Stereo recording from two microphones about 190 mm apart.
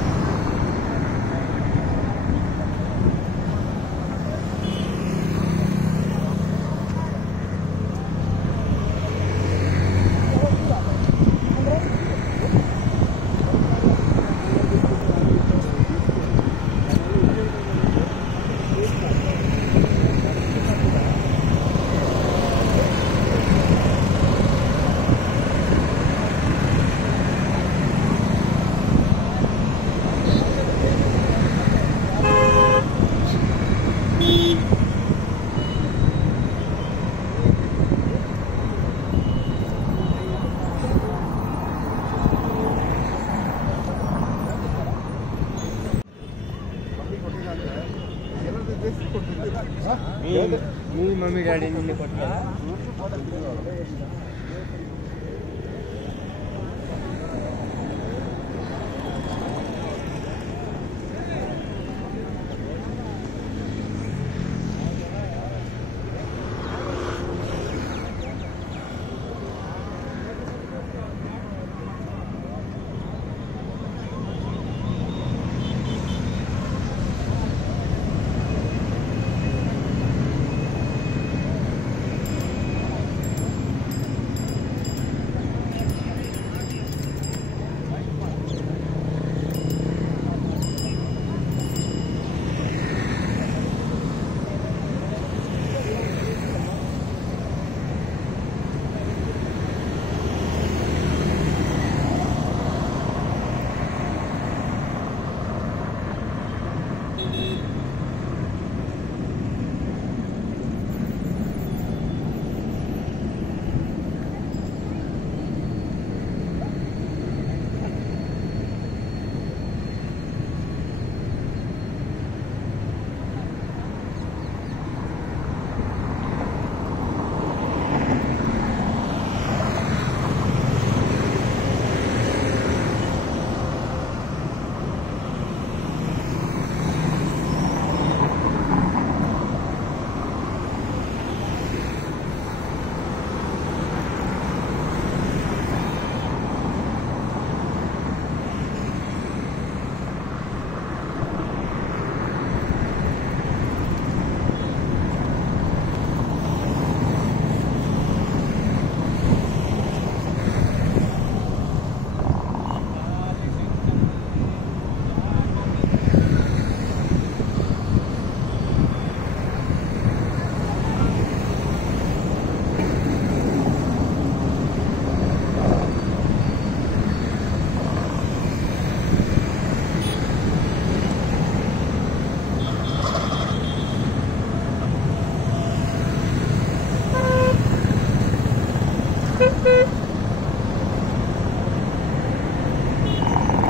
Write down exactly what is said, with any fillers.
మీ mummy daddy నిన్ను కొట్టారు.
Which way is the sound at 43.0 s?
55° right (ahead or behind).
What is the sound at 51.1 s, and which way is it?
Speech, 60° right (ahead or behind).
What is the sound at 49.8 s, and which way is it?
Speech, 40° right (ahead or behind).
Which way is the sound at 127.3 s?
30° right (ahead or behind).